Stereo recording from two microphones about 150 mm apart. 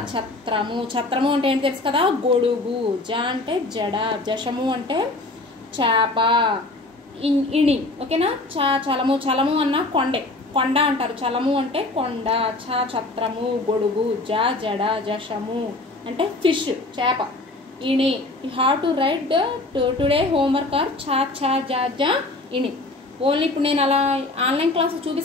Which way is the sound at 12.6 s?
40° right (ahead or behind).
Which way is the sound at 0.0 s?
35° right (ahead or behind).